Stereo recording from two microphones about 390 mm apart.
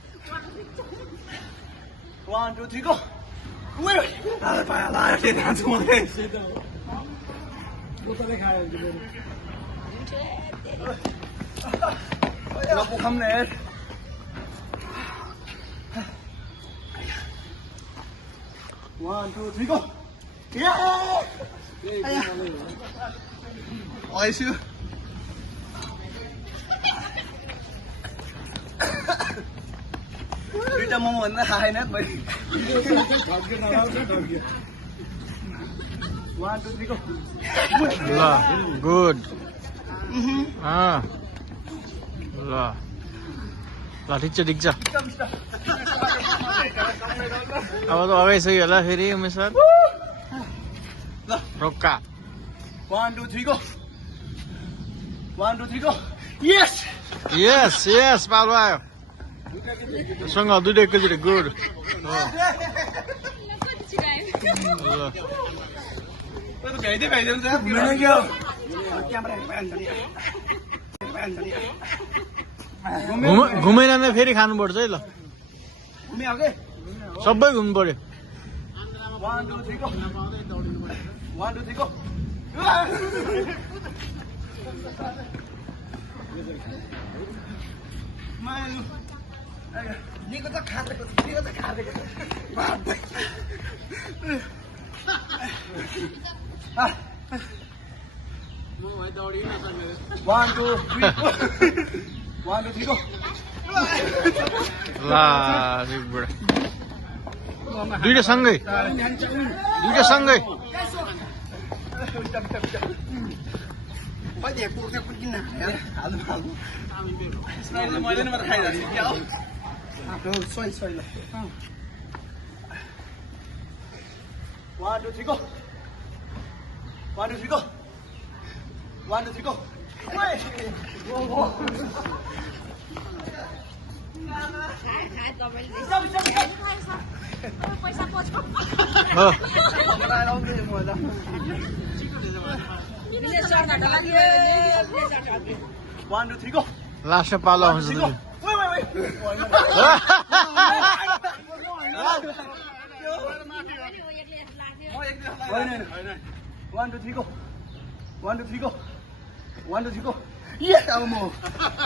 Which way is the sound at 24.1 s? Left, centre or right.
Centre.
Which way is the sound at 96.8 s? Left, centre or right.
Centre.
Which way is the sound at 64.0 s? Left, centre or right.
Centre.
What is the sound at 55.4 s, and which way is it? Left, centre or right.
Speech, centre.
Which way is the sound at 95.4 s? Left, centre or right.
Centre.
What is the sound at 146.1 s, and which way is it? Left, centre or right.
A man's voice, centre.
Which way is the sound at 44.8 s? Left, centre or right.
Centre.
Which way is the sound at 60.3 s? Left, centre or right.
Centre.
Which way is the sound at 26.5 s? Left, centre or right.
Centre.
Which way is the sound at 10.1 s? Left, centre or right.
Centre.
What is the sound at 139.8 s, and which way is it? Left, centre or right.
Hubbub, centre.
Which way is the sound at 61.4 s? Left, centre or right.
Left.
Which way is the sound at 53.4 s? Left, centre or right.
Centre.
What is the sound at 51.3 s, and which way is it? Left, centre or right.
Speech, centre.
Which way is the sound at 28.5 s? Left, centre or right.
Centre.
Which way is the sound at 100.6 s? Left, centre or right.
Centre.